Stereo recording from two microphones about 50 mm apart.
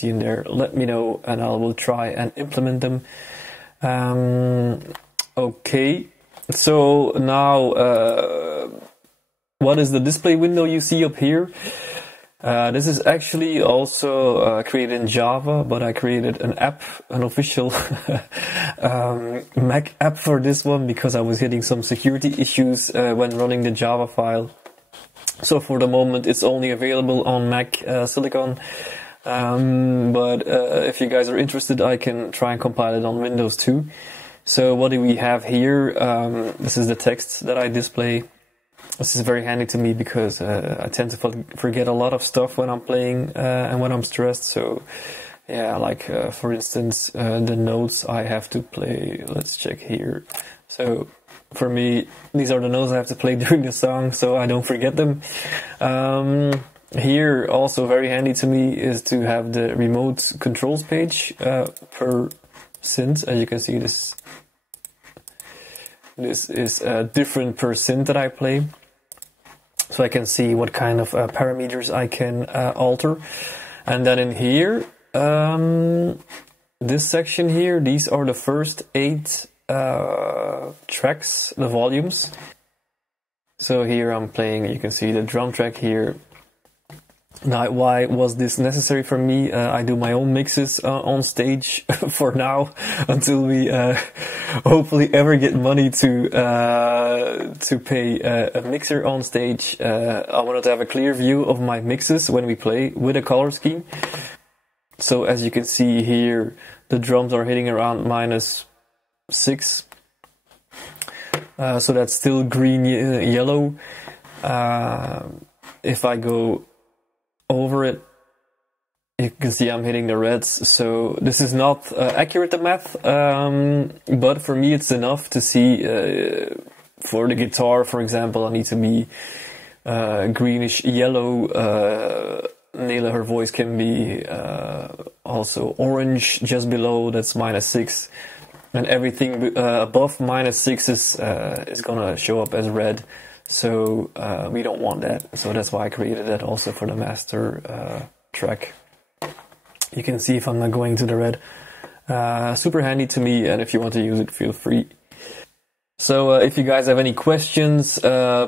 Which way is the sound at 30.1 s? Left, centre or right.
Right.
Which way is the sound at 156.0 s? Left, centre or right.
Right.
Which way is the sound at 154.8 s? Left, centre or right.
Right.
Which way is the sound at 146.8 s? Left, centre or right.
Right.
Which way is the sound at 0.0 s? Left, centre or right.
Right.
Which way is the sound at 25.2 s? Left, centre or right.
Right.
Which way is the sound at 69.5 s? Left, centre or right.
Right.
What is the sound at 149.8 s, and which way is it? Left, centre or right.
Speech, right.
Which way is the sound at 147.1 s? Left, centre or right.
Right.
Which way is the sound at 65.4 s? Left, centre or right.
Right.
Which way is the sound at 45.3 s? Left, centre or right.
Right.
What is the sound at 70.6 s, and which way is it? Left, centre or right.
Speech, right.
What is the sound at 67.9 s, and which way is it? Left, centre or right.
Speech, right.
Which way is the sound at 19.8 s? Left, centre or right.
Right.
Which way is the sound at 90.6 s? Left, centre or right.
Right.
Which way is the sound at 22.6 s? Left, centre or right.
Right.